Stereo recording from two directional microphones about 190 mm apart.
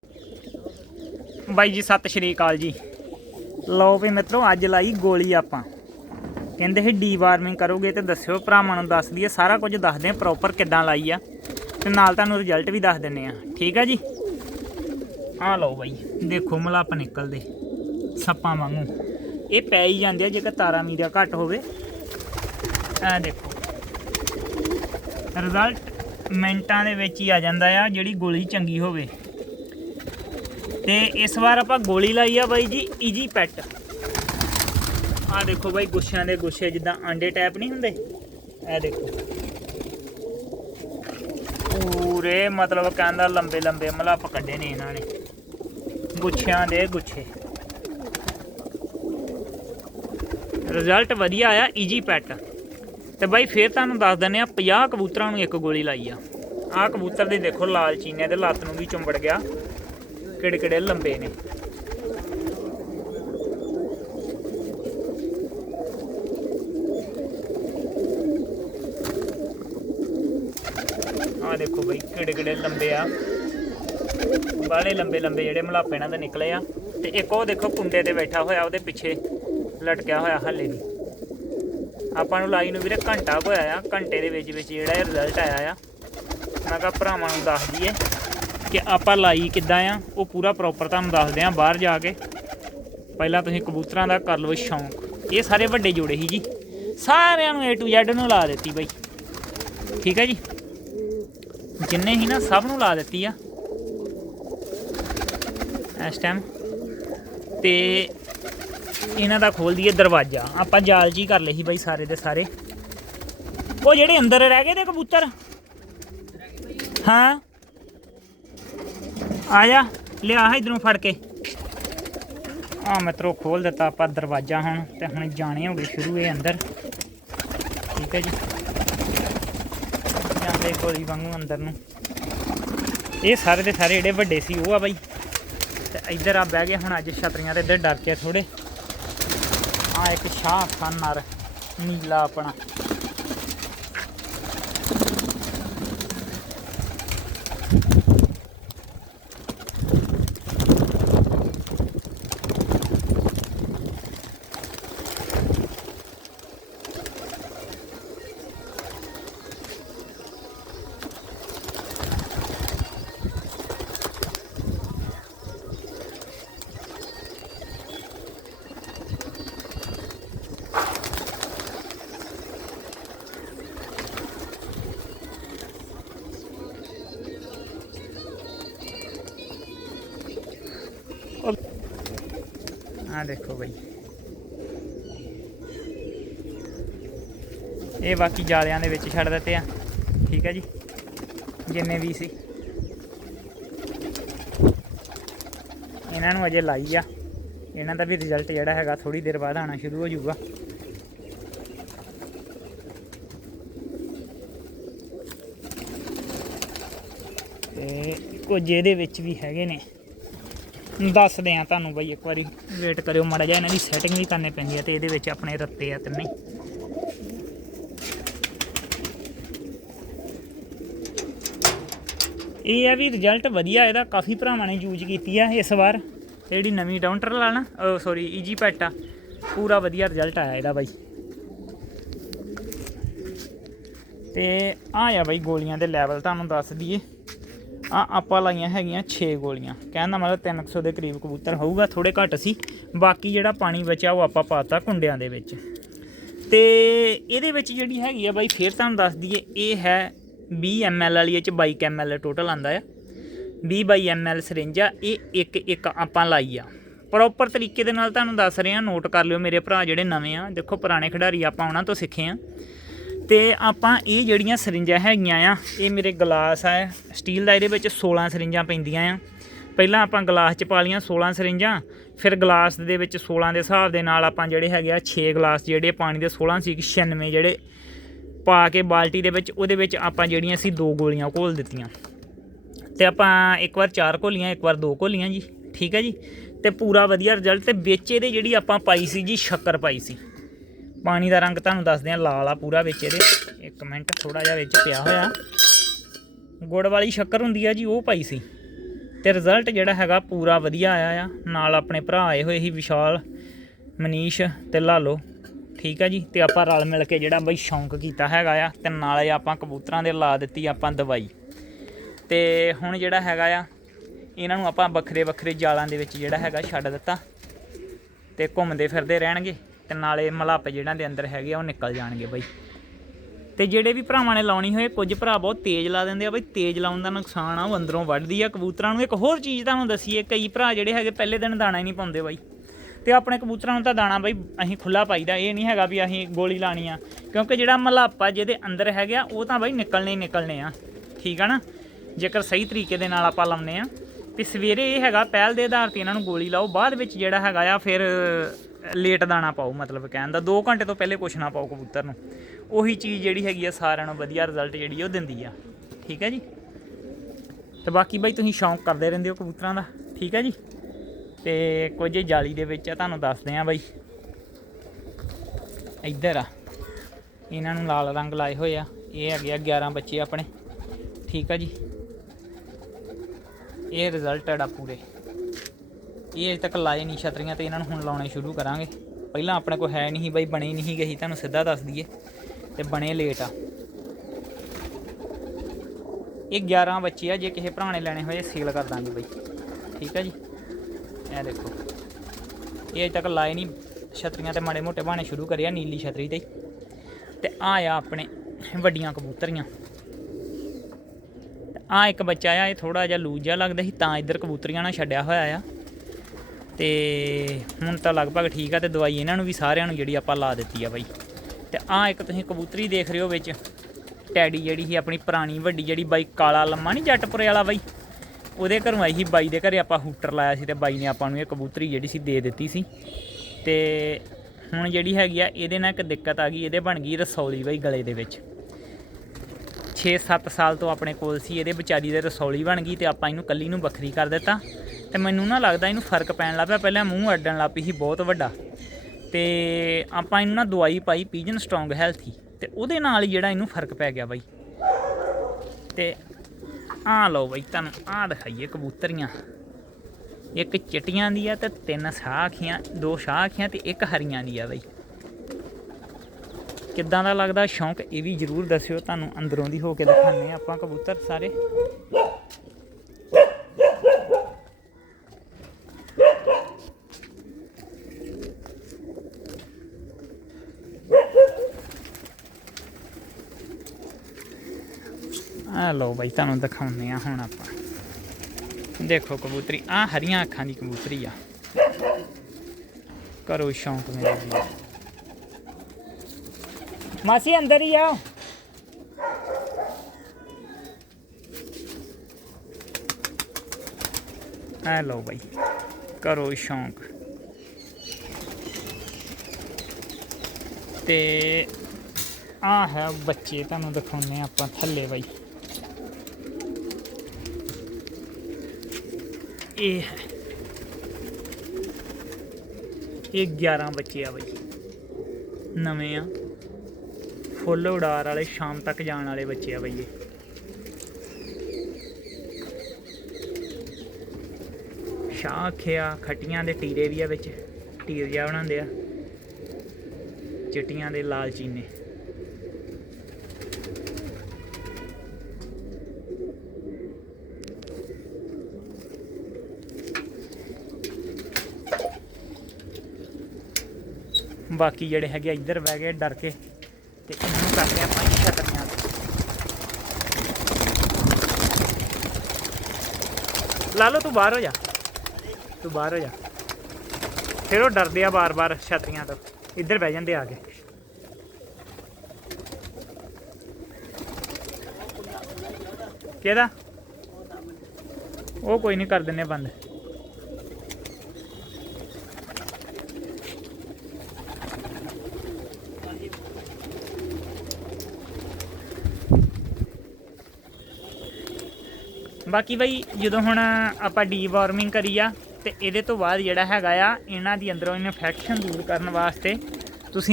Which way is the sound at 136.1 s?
10° left (ahead or behind).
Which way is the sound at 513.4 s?
5° right (ahead or behind).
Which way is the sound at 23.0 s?
10° right (ahead or behind).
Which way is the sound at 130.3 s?
Centre (ahead or behind).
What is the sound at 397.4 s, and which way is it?
Speech, centre (ahead or behind).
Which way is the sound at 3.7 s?
15° left (ahead or behind).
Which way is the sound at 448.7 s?
Centre (ahead or behind).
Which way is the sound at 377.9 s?
5° left (ahead or behind).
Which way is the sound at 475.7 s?
25° left (ahead or behind).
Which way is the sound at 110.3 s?
25° left (ahead or behind).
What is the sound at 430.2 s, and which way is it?
Speech, 5° right (ahead or behind).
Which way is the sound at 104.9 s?
Centre (ahead or behind).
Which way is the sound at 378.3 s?
5° left (ahead or behind).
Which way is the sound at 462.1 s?
40° right (ahead or behind).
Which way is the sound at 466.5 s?
45° left (ahead or behind).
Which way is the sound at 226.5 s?
15° left (ahead or behind).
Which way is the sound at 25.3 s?
5° right (ahead or behind).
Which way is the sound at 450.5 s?
Centre (ahead or behind).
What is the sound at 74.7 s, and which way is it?
Speech, centre (ahead or behind).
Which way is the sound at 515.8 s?
5° right (ahead or behind).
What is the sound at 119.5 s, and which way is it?
Speech, 10° left (ahead or behind).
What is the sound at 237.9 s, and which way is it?
Speech, 10° left (ahead or behind).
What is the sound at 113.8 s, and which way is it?
Speech, 30° left (ahead or behind).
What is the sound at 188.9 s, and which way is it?
Speech, 5° left (ahead or behind).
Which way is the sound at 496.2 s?
10° left (ahead or behind).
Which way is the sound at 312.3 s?
Centre (ahead or behind).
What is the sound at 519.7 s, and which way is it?
Speech, centre (ahead or behind).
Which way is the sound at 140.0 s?
20° left (ahead or behind).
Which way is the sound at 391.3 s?
5° left (ahead or behind).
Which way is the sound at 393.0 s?
Centre (ahead or behind).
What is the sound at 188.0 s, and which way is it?
Speech, 10° left (ahead or behind).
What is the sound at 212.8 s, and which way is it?
Speech, 20° left (ahead or behind).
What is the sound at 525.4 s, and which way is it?
Speech, centre (ahead or behind).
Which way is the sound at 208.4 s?
50° left (ahead or behind).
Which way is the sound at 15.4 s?
10° left (ahead or behind).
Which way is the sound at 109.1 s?
10° left (ahead or behind).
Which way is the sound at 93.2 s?
Centre (ahead or behind).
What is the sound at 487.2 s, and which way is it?
Speech, 25° left (ahead or behind).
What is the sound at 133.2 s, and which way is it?
Speech, 5° right (ahead or behind).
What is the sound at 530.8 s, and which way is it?
Speech, 5° right (ahead or behind).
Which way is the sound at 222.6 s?
30° left (ahead or behind).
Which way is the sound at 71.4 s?
Centre (ahead or behind).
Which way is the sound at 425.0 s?
5° left (ahead or behind).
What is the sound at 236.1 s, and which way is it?
Speech, 10° left (ahead or behind).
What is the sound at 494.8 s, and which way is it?
Speech, 15° left (ahead or behind).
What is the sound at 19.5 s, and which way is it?
Speech, 25° left (ahead or behind).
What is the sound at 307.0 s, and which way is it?
Speech, 45° left (ahead or behind).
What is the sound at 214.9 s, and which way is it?
Speech, 15° left (ahead or behind).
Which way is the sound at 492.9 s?
10° right (ahead or behind).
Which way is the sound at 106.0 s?
Centre (ahead or behind).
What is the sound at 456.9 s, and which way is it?
Speech, 5° left (ahead or behind).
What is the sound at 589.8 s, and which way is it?
Bird, 20° right (ahead or behind).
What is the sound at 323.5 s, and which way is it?
Speech, 10° left (ahead or behind).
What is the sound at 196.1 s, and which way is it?
Speech, 20° left (ahead or behind).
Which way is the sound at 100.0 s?
5° left (ahead or behind).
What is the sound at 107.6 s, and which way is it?
Speech, 5° left (ahead or behind).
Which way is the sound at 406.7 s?
Centre (ahead or behind).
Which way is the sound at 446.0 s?
10° left (ahead or behind).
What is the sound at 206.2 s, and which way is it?
Bird, 30° left (ahead or behind).